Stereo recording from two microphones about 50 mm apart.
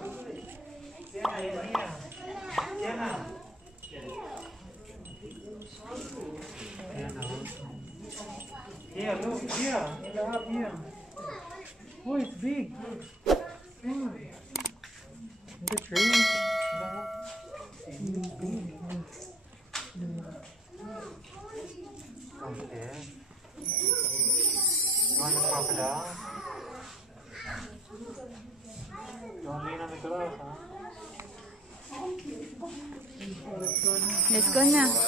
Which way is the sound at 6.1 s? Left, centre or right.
Centre.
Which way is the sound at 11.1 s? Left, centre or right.
Centre.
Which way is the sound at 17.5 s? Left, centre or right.
Centre.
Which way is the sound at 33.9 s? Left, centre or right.
Centre.